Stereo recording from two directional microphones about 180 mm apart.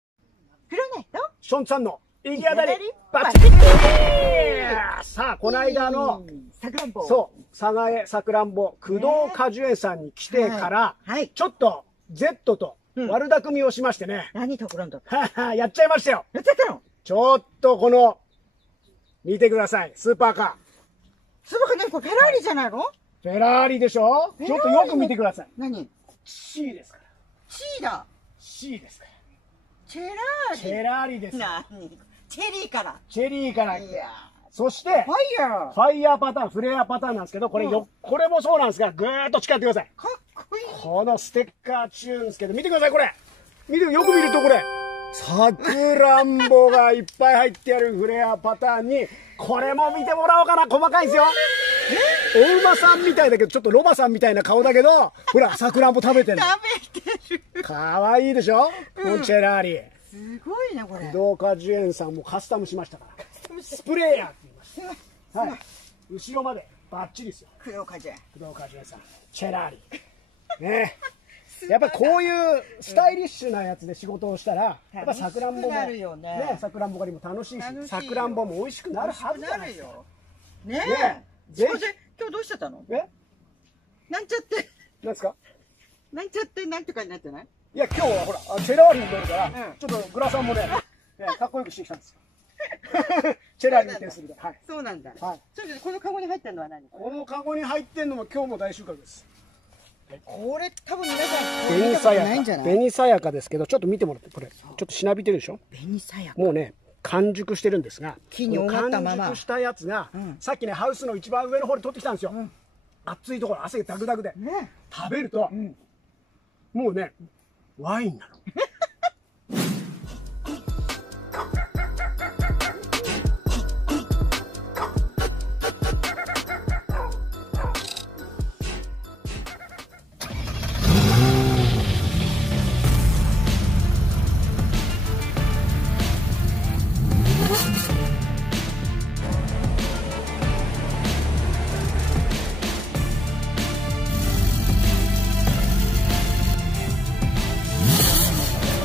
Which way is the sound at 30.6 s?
30° left (ahead or behind).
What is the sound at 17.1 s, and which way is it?
Speech, 5° left (ahead or behind).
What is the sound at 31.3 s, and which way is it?
Speech, 10° left (ahead or behind).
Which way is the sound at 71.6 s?
55° left (ahead or behind).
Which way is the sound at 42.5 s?
50° left (ahead or behind).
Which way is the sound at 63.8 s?
45° left (ahead or behind).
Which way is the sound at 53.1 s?
60° left (ahead or behind).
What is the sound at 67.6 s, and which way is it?
Speech, 15° left (ahead or behind).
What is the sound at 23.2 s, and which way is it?
Speech, 35° left (ahead or behind).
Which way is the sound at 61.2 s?
35° left (ahead or behind).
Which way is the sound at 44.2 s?
60° left (ahead or behind).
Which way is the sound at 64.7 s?
25° left (ahead or behind).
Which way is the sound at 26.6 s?
Centre (ahead or behind).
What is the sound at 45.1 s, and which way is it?
A man's voice, 55° left (ahead or behind).